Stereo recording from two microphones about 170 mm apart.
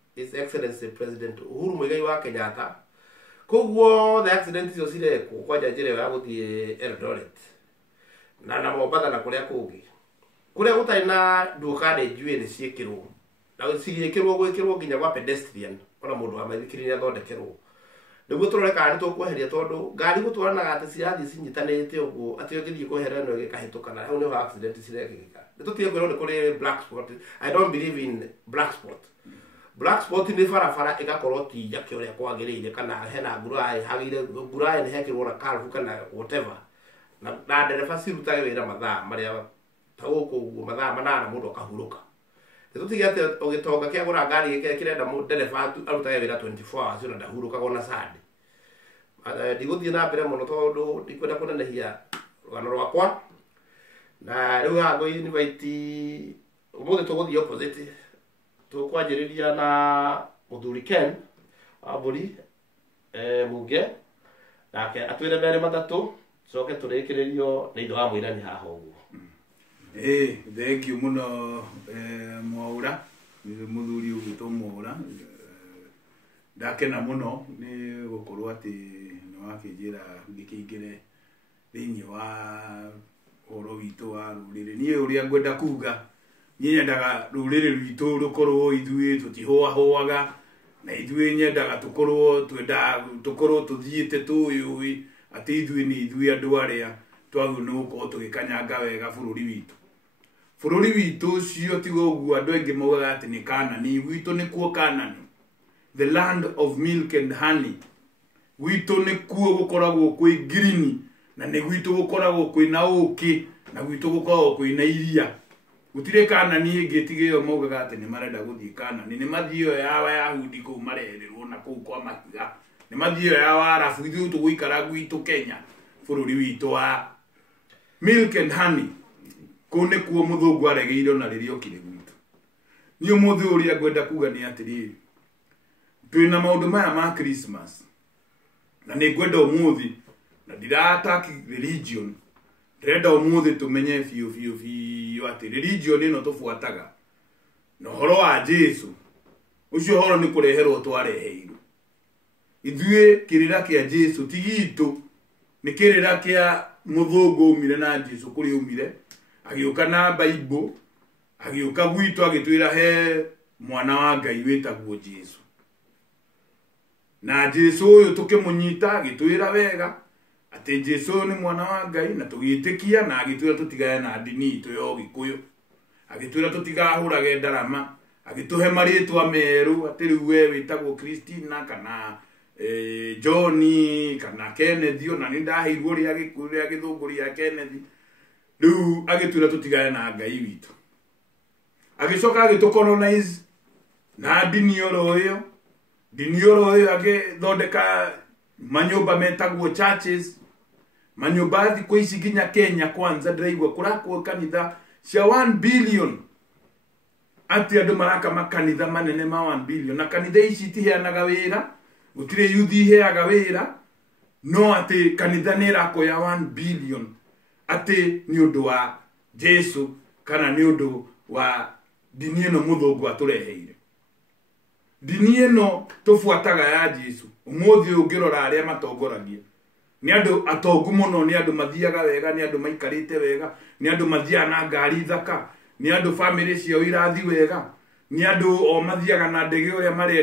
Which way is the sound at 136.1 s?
15° right (ahead or behind).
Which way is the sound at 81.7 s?
10° right (ahead or behind).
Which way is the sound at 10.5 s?
10° left (ahead or behind).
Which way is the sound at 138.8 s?
10° right (ahead or behind).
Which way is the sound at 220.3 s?
10° right (ahead or behind).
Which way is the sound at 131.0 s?
10° right (ahead or behind).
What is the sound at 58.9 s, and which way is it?
Speech, 10° left (ahead or behind).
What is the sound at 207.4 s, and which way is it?
A man's voice, 10° right (ahead or behind).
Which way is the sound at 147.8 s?
10° right (ahead or behind).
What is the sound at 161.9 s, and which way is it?
Speech, 10° right (ahead or behind).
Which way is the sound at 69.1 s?
10° right (ahead or behind).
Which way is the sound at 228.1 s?
30° right (ahead or behind).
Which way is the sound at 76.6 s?
10° right (ahead or behind).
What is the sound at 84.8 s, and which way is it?
A man's voice, 10° right (ahead or behind).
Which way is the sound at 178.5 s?
10° right (ahead or behind).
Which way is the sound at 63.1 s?
15° left (ahead or behind).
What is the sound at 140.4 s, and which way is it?
A man's voice, 10° right (ahead or behind).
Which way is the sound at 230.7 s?
10° right (ahead or behind).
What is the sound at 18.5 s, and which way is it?
Speech, 10° left (ahead or behind).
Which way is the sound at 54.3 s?
10° left (ahead or behind).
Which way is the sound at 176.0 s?
10° right (ahead or behind).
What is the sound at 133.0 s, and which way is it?
A man's voice, 10° right (ahead or behind).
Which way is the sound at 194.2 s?
10° right (ahead or behind).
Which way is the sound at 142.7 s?
10° right (ahead or behind).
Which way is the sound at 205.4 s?
10° right (ahead or behind).